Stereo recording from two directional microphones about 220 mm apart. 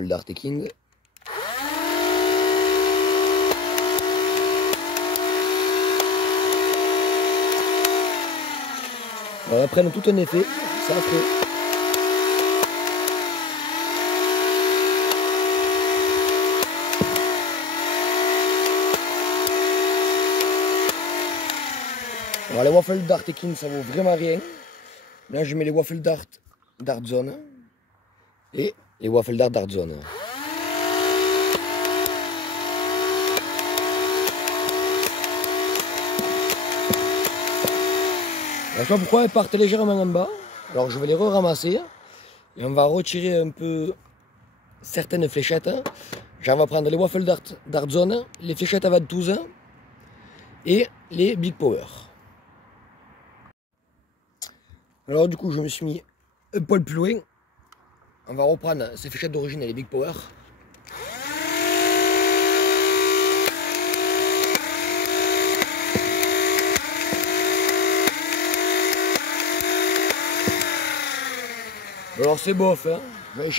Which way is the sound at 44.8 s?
30° left (ahead or behind).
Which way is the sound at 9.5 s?
25° left (ahead or behind).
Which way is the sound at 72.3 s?
30° left (ahead or behind).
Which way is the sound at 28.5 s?
25° left (ahead or behind).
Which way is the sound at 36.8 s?
25° left (ahead or behind).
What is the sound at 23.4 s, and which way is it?
Speech, 40° left (ahead or behind).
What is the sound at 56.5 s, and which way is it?
Speech, 50° left (ahead or behind).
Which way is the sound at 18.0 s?
25° left (ahead or behind).